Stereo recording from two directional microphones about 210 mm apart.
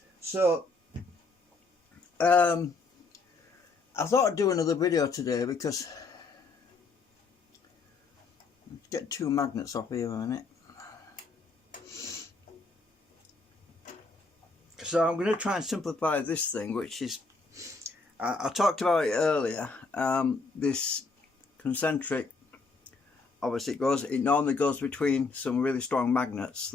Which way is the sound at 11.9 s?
15° left (ahead or behind).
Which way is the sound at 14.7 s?
5° right (ahead or behind).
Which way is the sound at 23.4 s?
Centre (ahead or behind).